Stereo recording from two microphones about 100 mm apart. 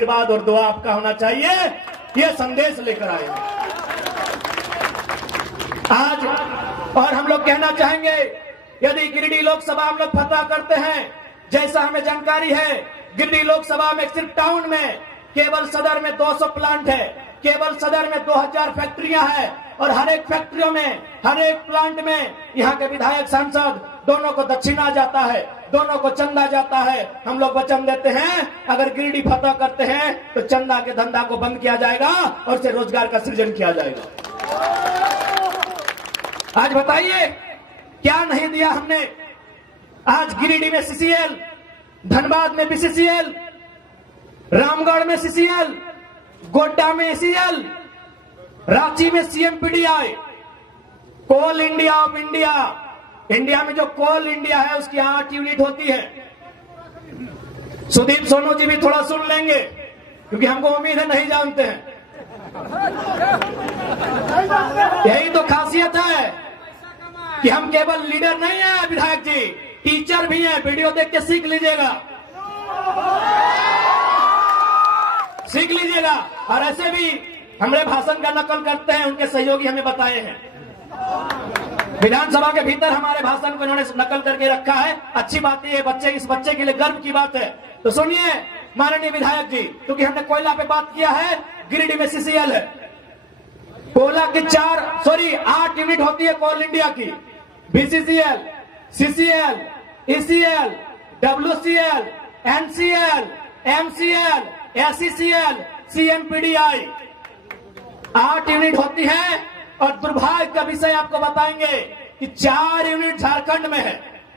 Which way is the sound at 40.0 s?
30° left (ahead or behind).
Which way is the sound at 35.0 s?
45° left (ahead or behind).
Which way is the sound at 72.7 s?
15° left (ahead or behind).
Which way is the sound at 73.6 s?
50° left (ahead or behind).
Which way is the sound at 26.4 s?
30° left (ahead or behind).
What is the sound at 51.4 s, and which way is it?
A man's voice, 30° left (ahead or behind).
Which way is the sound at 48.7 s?
30° left (ahead or behind).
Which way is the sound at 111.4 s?
30° left (ahead or behind).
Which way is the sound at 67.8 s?
30° left (ahead or behind).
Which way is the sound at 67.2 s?
45° left (ahead or behind).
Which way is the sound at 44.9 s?
30° left (ahead or behind).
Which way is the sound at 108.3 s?
35° left (ahead or behind).